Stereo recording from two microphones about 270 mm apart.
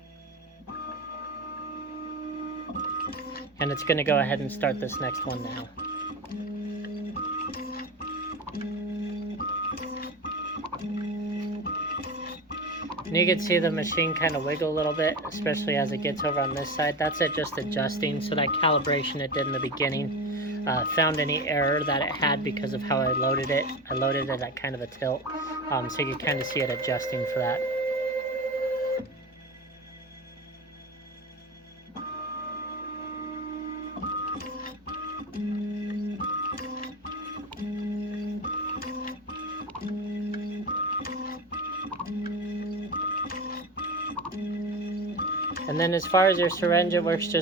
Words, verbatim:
And it's going to go ahead and start this next one now. And you can see the machine kind of wiggle a little bit, especially as it gets over on this side. That's it just adjusting, so that calibration it did in the beginning uh, found any error that it had because of how I loaded it. I loaded it at kind of a tilt, um, so you can kind of see it adjusting for that. And then as far as your syringe, it works just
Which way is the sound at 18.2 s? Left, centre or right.
Centre.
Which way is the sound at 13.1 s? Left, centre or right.
Centre.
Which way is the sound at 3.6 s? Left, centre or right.
Centre.